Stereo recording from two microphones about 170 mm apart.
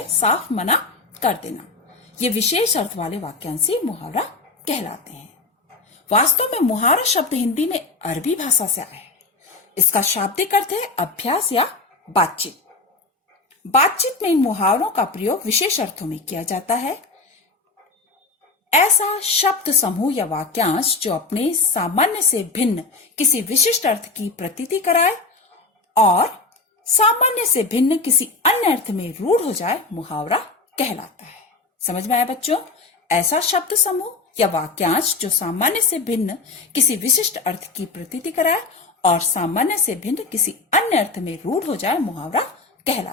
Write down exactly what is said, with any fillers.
साफ मना कर देना। ये विशेष अर्थ वाले वाक्यांश ही मुहावरा कहलाते हैं। वास्तव में मुहावरा शब्द हिंदी में अरबी भाषा से आया है। इसका शाब्दिक अर्थ है अभ्यास या बातचीत। बातचीत में इन मुहावरों का प्रयोग विशेष अर्थों में किया जाता है। ऐसा शब्द समूह या वाक्यांश जो अपने सामान्य से भिन्न किसी विशिष्ट अर्थ की प्रतीति कराए और सामान्य से भिन्न किसी अन्य अर्थ में रूढ़ हो जाए, मुहावरा कहलाता है। समझ में आया बच्चों? ऐसा शब्द समूह या वाक्यांश जो सामान्य से भिन्न किसी विशिष्ट अर्थ की प्रतीति कराए और सामान्य से भिन्न किसी अन्य अर्थ में रूढ़ हो जाए, मुहावरा कहलाता है।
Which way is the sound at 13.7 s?
40° left (ahead or behind).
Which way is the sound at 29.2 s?
35° left (ahead or behind).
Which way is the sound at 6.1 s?
40° left (ahead or behind).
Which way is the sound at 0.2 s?
40° left (ahead or behind).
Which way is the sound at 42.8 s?
35° left (ahead or behind).